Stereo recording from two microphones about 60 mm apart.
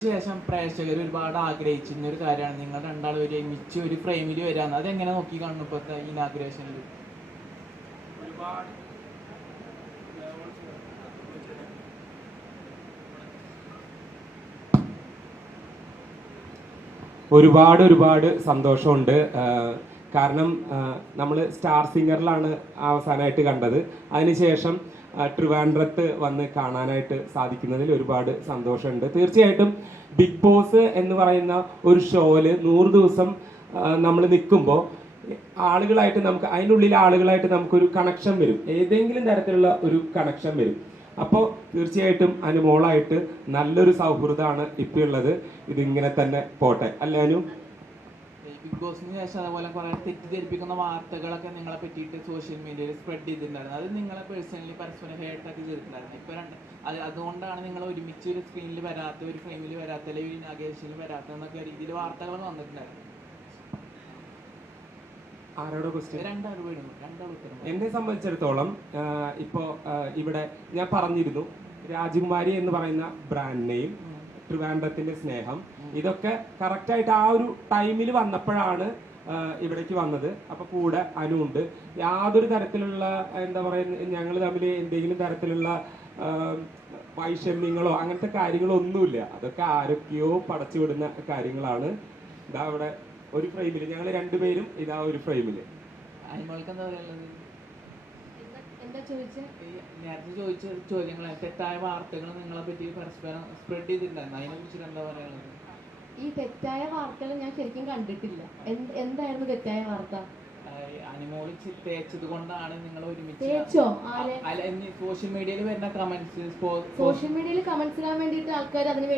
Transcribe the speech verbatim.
ശേഷം പ്രേക്ഷകർ ഒരുപാട് ആഗ്രഹിച്ചിരുന്ന ഒരു കാര്യമാണ് നിങ്ങൾ രണ്ടാൾ ഒരുമിച്ച് ഒരു ഫ്രെയിമിൽ വരാന്ന്. അതെങ്ങനെ നോക്കി കാണുന്നു ഇപ്പോഴത്തെ ഇനാഗ്രേഷനിൽ? ഒരുപാട് ഒരുപാട് ഒരുപാട് സന്തോഷമുണ്ട്. കാരണം നമ്മൾ സ്റ്റാർ സിംഗറിലാണ് അവസാനമായിട്ട് കണ്ടത്. അതിനുശേഷം ട്രിവാൻഡ്രത്ത് വന്ന് കാണാനായിട്ട് സാധിക്കുന്നതിൽ ഒരുപാട് സന്തോഷമുണ്ട്. തീർച്ചയായിട്ടും ബിഗ് ബോസ് എന്ന് പറയുന്ന ഒരു ഷോയില് നൂറ് ദിവസം നമ്മൾ നിൽക്കുമ്പോൾ ആളുകളായിട്ട് നമുക്ക് അതിനുള്ളിലെ ആളുകളായിട്ട് നമുക്കൊരു കണക്ഷൻ വരും, ഏതെങ്കിലും തരത്തിലുള്ള ഒരു കണക്ഷൻ വരും. അപ്പോൾ തീർച്ചയായിട്ടും അനുമോളായിട്ട് നല്ലൊരു സൗഹൃദമാണ് ഇപ്പോൾ ഉള്ളത്. ഇതിങ്ങനെ തന്നെ പോട്ടെ അല്ലാനു. ബിഗ് ബോസിന് ശേഷം അതുപോലെ കുറെ തെറ്റിദ്ധരിപ്പിക്കുന്ന വാർത്തകളൊക്കെ നിങ്ങളെ പറ്റിയിട്ട് സോഷ്യൽ മീഡിയയിൽ സ്പ്രെഡ് ചെയ്തിട്ടുണ്ടായിരുന്നു. അത് നിങ്ങളെ പേഴ്സണലി പരസ്പരം ഹേർട്ടൊക്കെ ചെയ്തിട്ടുണ്ടായിരുന്നു. ഇപ്പൊ അത് അതുകൊണ്ടാണ് നിങ്ങൾ ഒരുമിച്ച് ഒരു സ്ക്രീനിൽ വരാത്ത, ഒരു ഫ്രെയിമിൽ വരാത്ത, അല്ലെങ്കിൽ ഒരു ഇനാഗ്രേഷനിൽ വരാത്ത എന്നൊക്കെ രീതിയിൽ വാർത്തകൾ വന്നിട്ടുണ്ടായിരുന്നു. ആരോടോ ക്വസ്റ്റ്യൻ? രണ്ടാളും വരുന്നു, രണ്ടാളും ഉത്തരം. എന്നെ സംബന്ധിച്ചിടത്തോളം ഇപ്പോ ഇവിടെ ഞാൻ പറഞ്ഞിരുന്നു, രാജകുമാരി എന്ന് പറയുന്ന ബ്രാൻഡ് നെയിം, ട്രിവാൻഡ്രത്തിന്റെ സ്നേഹം, ഇതൊക്കെ കറക്റ്റായിട്ട് ആ ഒരു ടൈമിൽ വന്നപ്പോഴാണ് ഇവിടേക്ക് വന്നത്. അപ്പൊ കൂടെ അനുണ്ട്. യാതൊരു തരത്തിലുള്ള എന്താ പറയുക, ഞങ്ങൾ തമ്മിൽ എന്തെങ്കിലും തരത്തിലുള്ള വൈഷമ്യങ്ങളോ അങ്ങനത്തെ കാര്യങ്ങളോ ഒന്നുമില്ല. അതൊക്കെ ആരൊക്കെയോ പടച്ചു വിടുന്ന കാര്യങ്ങളാണ്. ഇതാ അവിടെ ഒരു ഫ്രെയിമില് ഞങ്ങൾ രണ്ടുപേരും, ഇതാ ഒരു ഫ്രെയിമില്. നേരത്തെ ചോദിച്ച ചോദ്യങ്ങൾ, തെറ്റായ വാർത്തകൾ നിങ്ങളെ പറ്റി പരസ്പരം സ്പ്രെഡ് ചെയ്തിട്ടുണ്ടായിരുന്നു, അതിനെ കുറിച്ച് എന്താ പറയാനുള്ളത്? ഈ തെറ്റായ വാർത്തകൾ ഞാൻ ശരിക്കും കണ്ടിട്ടില്ല. എന്തായിരുന്നു തെറ്റായ വാർത്ത? അനിമോള് തേച്ചത് കൊണ്ടാണ് നിങ്ങൾ ഒരുമിച്ച്. സോഷ്യൽ മീഡിയയിൽ വരുന്ന കമന്റ്സ്, സോഷ്യൽ മീഡിയയിൽ കമന്റ്സ് ഇടാൻ വേണ്ടിയിട്ട് ആൾക്കാർ അതിന്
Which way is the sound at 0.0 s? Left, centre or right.
Right.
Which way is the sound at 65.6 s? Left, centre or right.
Right.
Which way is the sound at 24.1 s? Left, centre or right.
Right.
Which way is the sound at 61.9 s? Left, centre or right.
Right.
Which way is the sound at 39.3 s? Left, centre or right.
Centre.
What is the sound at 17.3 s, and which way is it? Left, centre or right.
Speech, right.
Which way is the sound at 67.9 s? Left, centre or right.
Right.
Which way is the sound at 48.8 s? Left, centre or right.
Right.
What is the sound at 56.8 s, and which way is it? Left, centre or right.
Speech, right.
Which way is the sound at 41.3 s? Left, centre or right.
Right.